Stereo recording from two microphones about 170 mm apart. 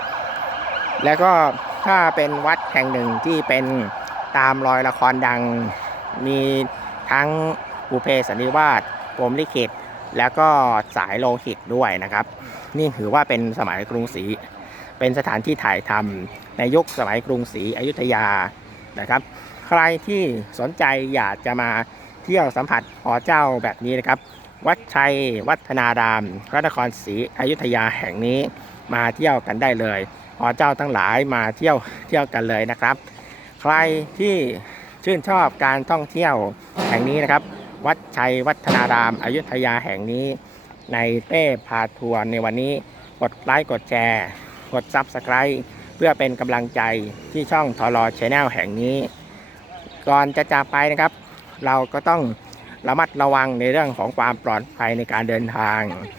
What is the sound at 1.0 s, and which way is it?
Speech, 5° left (ahead or behind).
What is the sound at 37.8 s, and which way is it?
Speech, 10° left (ahead or behind).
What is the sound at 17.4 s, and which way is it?
Speech, 20° left (ahead or behind).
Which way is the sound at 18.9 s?
20° left (ahead or behind).